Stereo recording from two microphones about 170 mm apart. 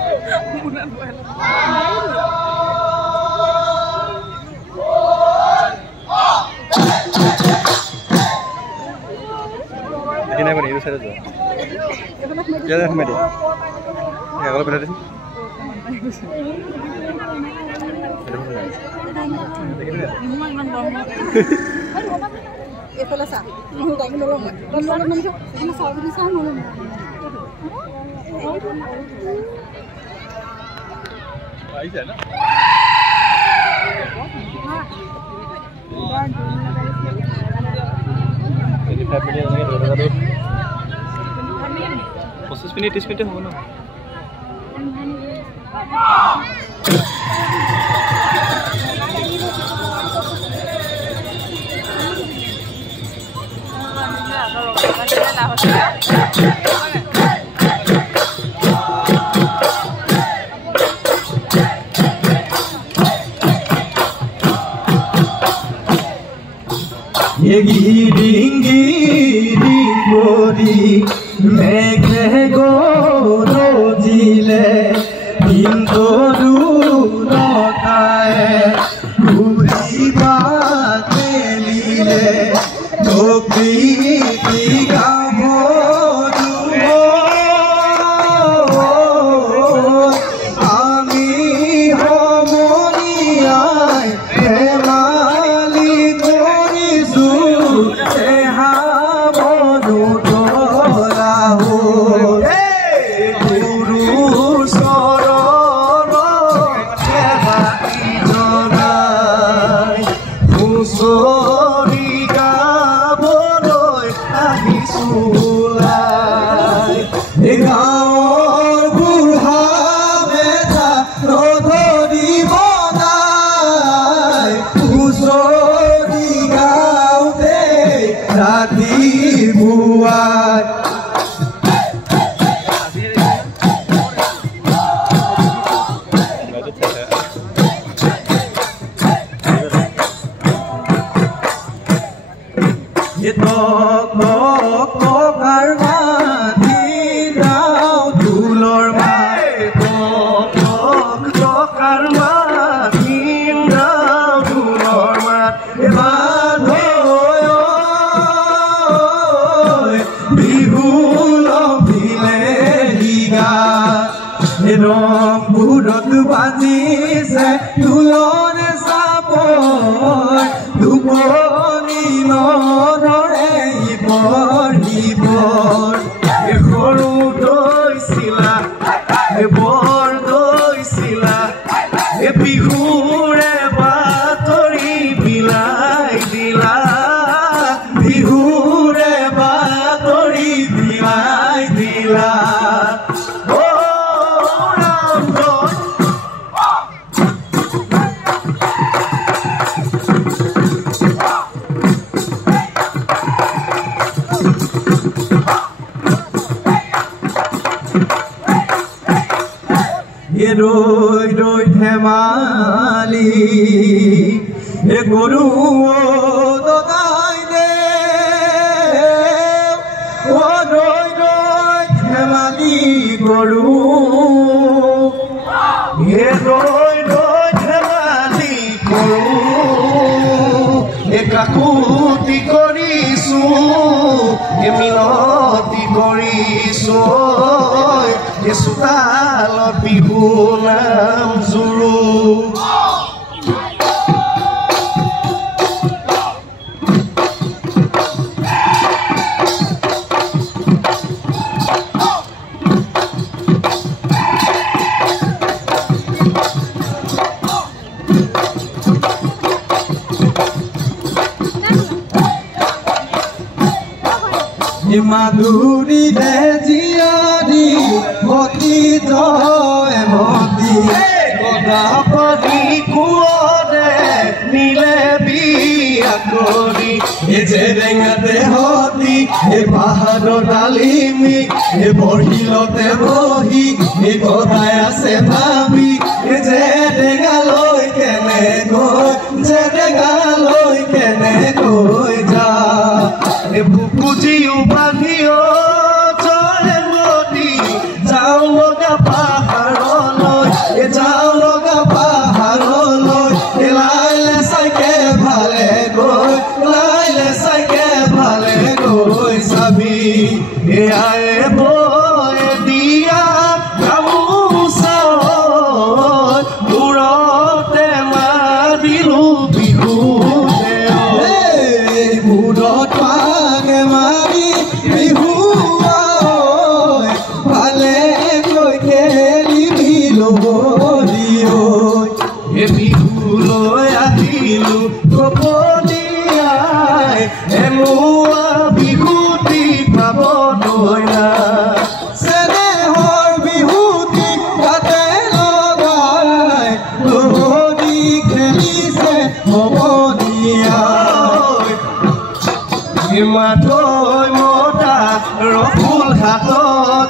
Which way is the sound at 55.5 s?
Centre (ahead or behind).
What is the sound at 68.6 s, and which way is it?
Music, 55° left (ahead or behind).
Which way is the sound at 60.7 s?
Centre (ahead or behind).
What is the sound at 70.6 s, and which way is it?
Music, 55° left (ahead or behind).